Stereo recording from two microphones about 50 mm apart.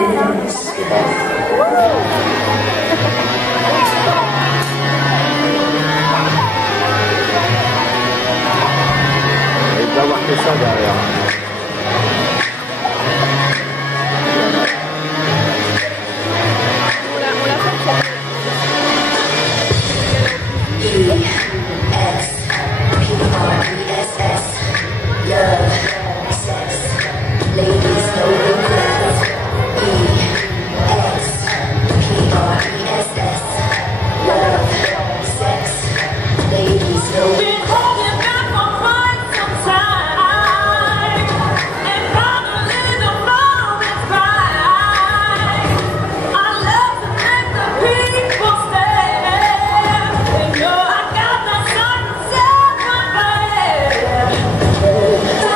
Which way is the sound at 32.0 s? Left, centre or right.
Left.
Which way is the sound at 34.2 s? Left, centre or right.
Left.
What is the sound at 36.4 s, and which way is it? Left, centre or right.
Music, left.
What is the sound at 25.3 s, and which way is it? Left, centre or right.
Music, left.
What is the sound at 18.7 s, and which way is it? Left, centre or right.
Music, left.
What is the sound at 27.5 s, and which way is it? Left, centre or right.
Music, left.